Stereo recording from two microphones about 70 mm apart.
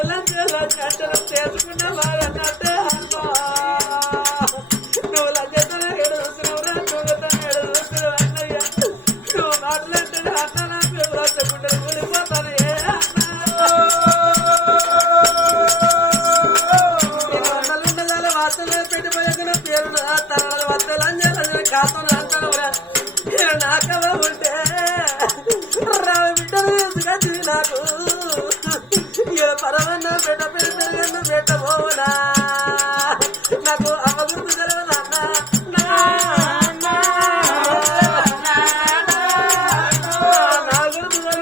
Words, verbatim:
చేసుకున్న వారన్నట్టే అమ్మా నువ్వు లంజతన ఎడుతున్నావురా నువ్వుతన ఎడుతున్నావు అన్నయ్య నువ్వు మాట్లాడితే అన్న నాకు బ్రతకుండా కూలిపోతాను ఏ అన్నలుండాలి వార్తలు పెట్టిపోయాక పేరు తన వద్ద లంజ కాస్తాను అంటాను నాకవ ఉంటే రావి బిడ్డలు తీసుకొచ్చి నాకు పరమన్న పెట్ట పెరుగు పెట్టబోనా నాకు అమ్మ గుర్తు తెలియదు అన్న నా గుర్తు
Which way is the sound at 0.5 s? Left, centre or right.
Left.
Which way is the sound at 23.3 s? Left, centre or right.
Left.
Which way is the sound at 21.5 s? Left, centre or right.
Left.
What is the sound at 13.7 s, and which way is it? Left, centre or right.
Music, right.